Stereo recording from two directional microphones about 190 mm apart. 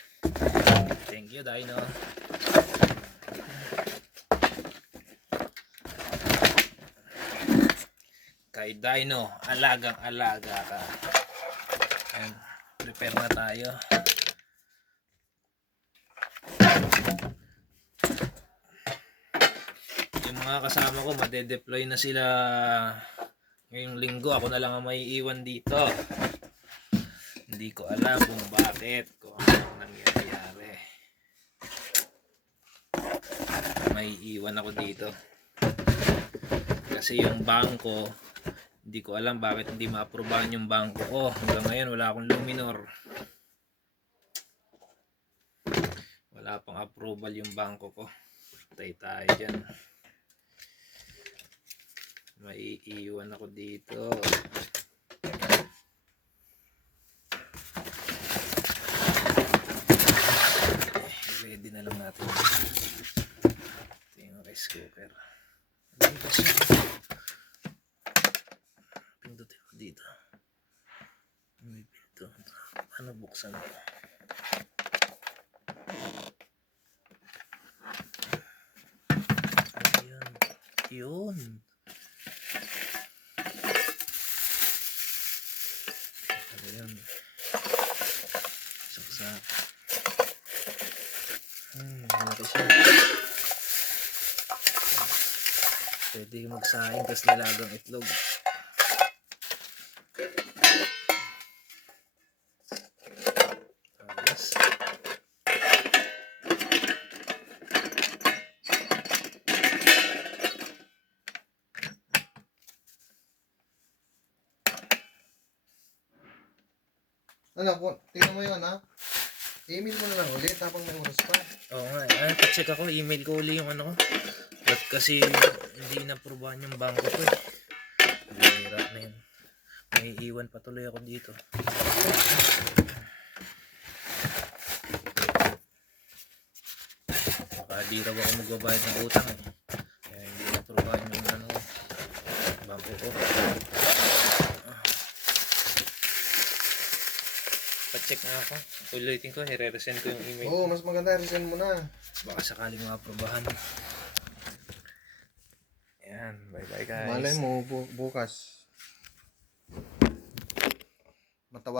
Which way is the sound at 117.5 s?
60° right (ahead or behind).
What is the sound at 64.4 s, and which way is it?
Cutlery, 20° right (ahead or behind).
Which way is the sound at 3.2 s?
Centre (ahead or behind).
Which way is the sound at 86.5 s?
15° left (ahead or behind).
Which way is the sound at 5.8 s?
Centre (ahead or behind).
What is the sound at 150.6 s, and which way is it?
Speech, 55° right (ahead or behind).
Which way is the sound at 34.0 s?
25° right (ahead or behind).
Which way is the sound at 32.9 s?
10° left (ahead or behind).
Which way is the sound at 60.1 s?
20° left (ahead or behind).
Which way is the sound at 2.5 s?
10° left (ahead or behind).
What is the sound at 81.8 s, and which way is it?
Stir, 5° left (ahead or behind).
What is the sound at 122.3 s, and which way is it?
Speech, 5° left (ahead or behind).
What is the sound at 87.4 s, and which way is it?
Patter, centre (ahead or behind).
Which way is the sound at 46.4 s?
25° right (ahead or behind).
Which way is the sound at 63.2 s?
25° left (ahead or behind).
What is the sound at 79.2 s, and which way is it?
Keys jangling, 20° left (ahead or behind).